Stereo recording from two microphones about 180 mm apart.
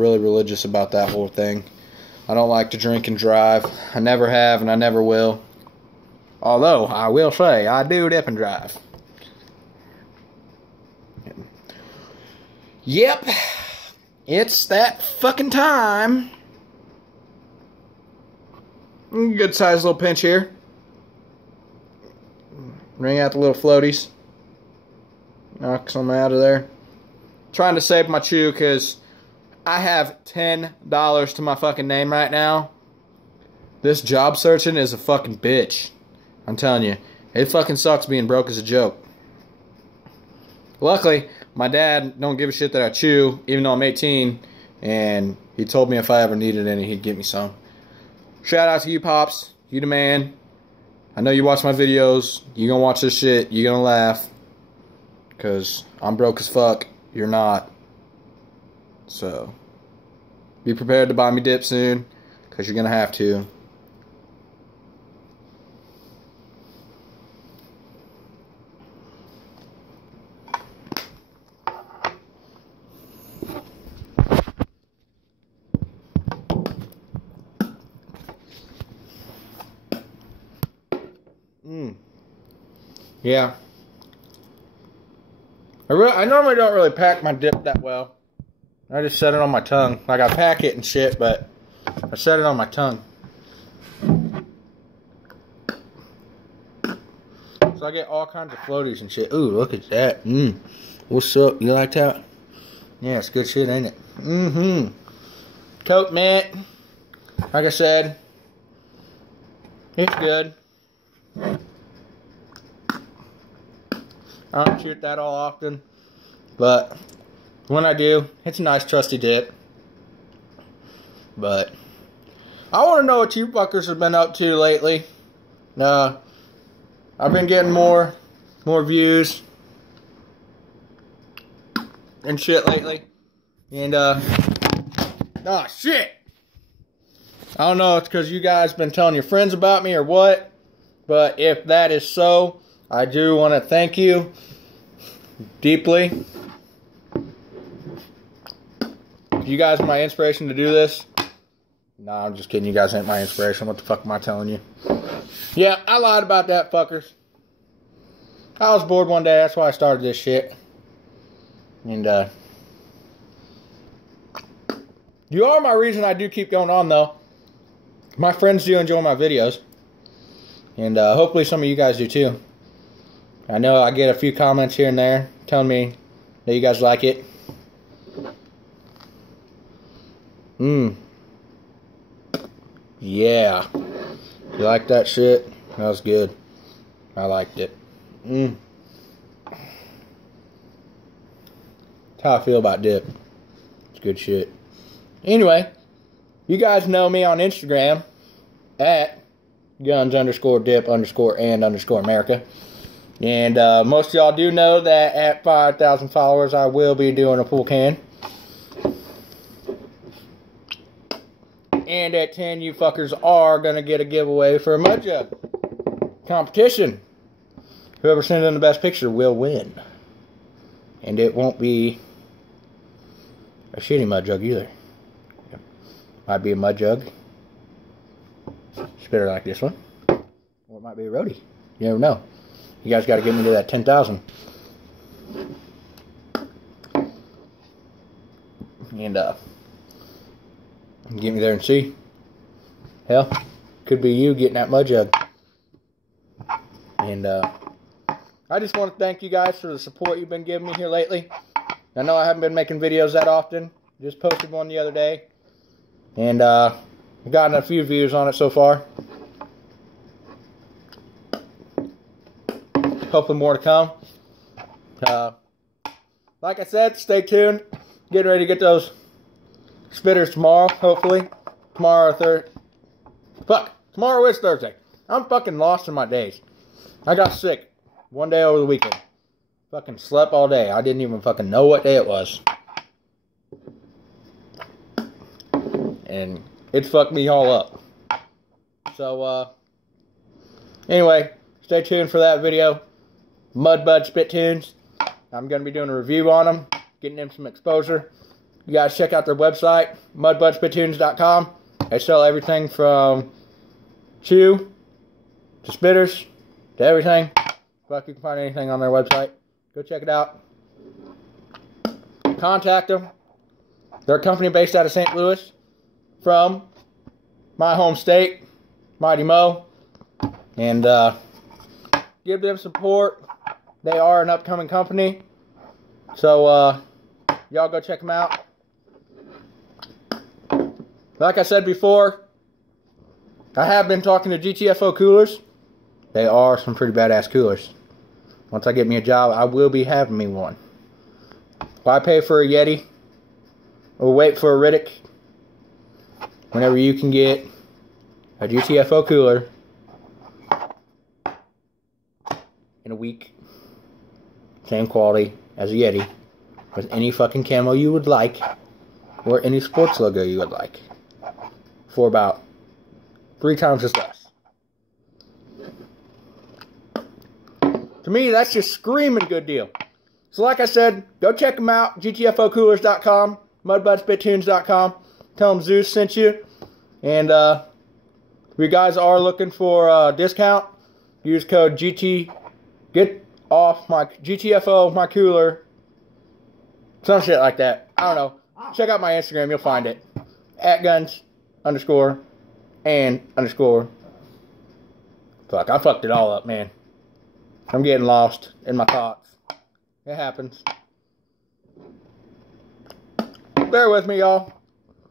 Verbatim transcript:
really religious about that whole thing. I don't like to drink and drive. I never have, and I never will. Although, I will say, I do dip and drive. Yep. It's that fucking time. Good sized little pinch here. Wring out the little floaties. Knock some out of there. Trying to save my chew because I have ten dollars to my fucking name right now. This job searching is a fucking bitch. I'm telling you. It fucking sucks being broke as a joke. Luckily, my dad don't give a shit that I chew, even though I'm eighteen. And he told me if I ever needed any, he'd get me some. Shout out to you, Pops. You the man. I know you watch my videos. You gonna watch this shit. You gonna laugh. Because I'm broke as fuck. You're not. So, be prepared to buy me dip soon. Because you're gonna have to. Mm. Yeah. I, re I normally don't really pack my dip that well. I just set it on my tongue. Like, I pack it and shit, but I set it on my tongue. So I get all kinds of floaties and shit. Ooh, look at that. Mmm. What's up? You like that? Yeah, it's good shit, ain't it? Mm-hmm. Coat mint. Like I said, it's good. I don't shoot that all often, but when I do, it's a nice trusty dip. But I want to know what you fuckers have been up to lately. Uh, I've been getting more, more views and shit lately, and uh, oh shit! I don't know if it's because you guys been telling your friends about me or what, but if that is so, I do want to thank you deeply. You guys are my inspiration to do this. Nah, I'm just kidding. You guys ain't my inspiration. What the fuck am I telling you? Yeah, I lied about that, fuckers. I was bored one day. That's why I started this shit. And, uh... you are my reason I do keep going on, though. My friends do enjoy my videos. And, uh, hopefully some of you guys do, too. I know I get a few comments here and there telling me that you guys like it. Mmm. Yeah. You like that shit? That was good. I liked it. Mmm. That's how I feel about dip. It's good shit. Anyway, you guys know me on Instagram at guns underscore dip underscore and underscore America. And uh, most of y'all do know that at five thousand followers, I will be doing a pool can. And at ten, you fuckers are going to get a giveaway for a mud jug competition. whoever sent in the best picture will win. And it won't be a shitty mud jug either. Might be a mud jug spitter like this one. Or it might be a roadie. You never know. You guys got to get me to that ten thousand. And uh, get me there and see. Hell, could be you getting that mud jug. And uh, I just want to thank you guys for the support you've been giving me here lately. I know I haven't been making videos that often. Just posted one the other day. And uh, I've gotten a few views on it so far. Hopefully more to come. Uh, like I said, stay tuned. Getting ready to get those spitters tomorrow, hopefully. Tomorrow or Thursday. Fuck. Tomorrow is Thursday. I'm fucking lost in my days. I got sick one day over the weekend. Fucking slept all day. I didn't even fucking know what day it was. And it's fucked me all up. So, uh, anyway, stay tuned for that video. Mudbud Spittoons. I'm going to be doing a review on them. Getting them some exposure. You guys check out their website. mudbud spittoons dot com. They sell everything from chew to spitters to everything. Fuck, you can find anything on their website. Go check it out. Contact them. They're a company based out of Saint Louis. From my home state, Mighty Mo. And uh, give them support. They are an upcoming company. So, uh, y'all go check them out. Like I said before, I have been talking to G T F O coolers. They are some pretty badass coolers. Once I get me a job, I will be having me one. Why pay for a Yeti or wait for a Riddick whenever you can get a G T F O cooler in a week? Same quality as a Yeti, with any fucking camo you would like, or any sports logo you would like, for about three times as less. To me, that's just screaming good deal. So like I said, go check them out, G T F O coolers dot com, mudbud spittoons dot com. Tell them Zeus sent you. And uh, if you guys are looking for a discount, use code G T. Get off my G T F O, my cooler. Some shit like that. I don't know. Check out my Instagram, you'll find it. At guns underscore and underscore. Fuck, I fucked it all up, man. I'm getting lost in my thoughts. It happens. Bear with me, y'all.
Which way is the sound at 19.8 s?
10° left (ahead or behind).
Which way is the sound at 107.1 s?
30° left (ahead or behind).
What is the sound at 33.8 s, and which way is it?
Speech, 20° left (ahead or behind).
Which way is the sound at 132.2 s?
20° left (ahead or behind).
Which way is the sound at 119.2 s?
30° left (ahead or behind).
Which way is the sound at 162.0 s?
30° left (ahead or behind).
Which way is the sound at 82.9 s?
30° left (ahead or behind).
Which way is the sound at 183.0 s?
30° left (ahead or behind).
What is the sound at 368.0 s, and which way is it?
Speech, 25° left (ahead or behind).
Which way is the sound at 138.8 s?
35° left (ahead or behind).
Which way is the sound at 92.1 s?
25° left (ahead or behind).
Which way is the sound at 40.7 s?
15° left (ahead or behind).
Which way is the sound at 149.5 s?
40° left (ahead or behind).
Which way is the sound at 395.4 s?
20° left (ahead or behind).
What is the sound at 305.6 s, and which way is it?
Speech, 25° left (ahead or behind).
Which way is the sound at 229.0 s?
15° left (ahead or behind).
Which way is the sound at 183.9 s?
25° right (ahead or behind).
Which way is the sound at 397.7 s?
20° left (ahead or behind).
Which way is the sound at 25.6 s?
10° left (ahead or behind).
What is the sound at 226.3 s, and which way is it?
Speech, 20° left (ahead or behind).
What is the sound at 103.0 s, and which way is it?
Speech, 20° left (ahead or behind).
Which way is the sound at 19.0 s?
10° left (ahead or behind).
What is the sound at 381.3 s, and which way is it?
Speech, 25° left (ahead or behind).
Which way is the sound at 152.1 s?
40° left (ahead or behind).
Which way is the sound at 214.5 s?
30° left (ahead or behind).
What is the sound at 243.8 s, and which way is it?
Speech, 25° left (ahead or behind).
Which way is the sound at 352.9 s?
20° left (ahead or behind).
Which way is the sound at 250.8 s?
25° left (ahead or behind).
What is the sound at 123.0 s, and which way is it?
Speech, 20° left (ahead or behind).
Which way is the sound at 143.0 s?
30° left (ahead or behind).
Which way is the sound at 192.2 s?
40° left (ahead or behind).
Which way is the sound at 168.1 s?
40° left (ahead or behind).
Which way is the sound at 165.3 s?
40° left (ahead or behind).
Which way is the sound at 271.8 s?
25° left (ahead or behind).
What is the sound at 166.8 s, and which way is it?
Speech, 40° left (ahead or behind).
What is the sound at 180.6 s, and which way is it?
Speech, 35° left (ahead or behind).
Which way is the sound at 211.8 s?
25° left (ahead or behind).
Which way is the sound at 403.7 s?
20° left (ahead or behind).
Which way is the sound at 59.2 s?
15° left (ahead or behind).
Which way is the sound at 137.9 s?
15° left (ahead or behind).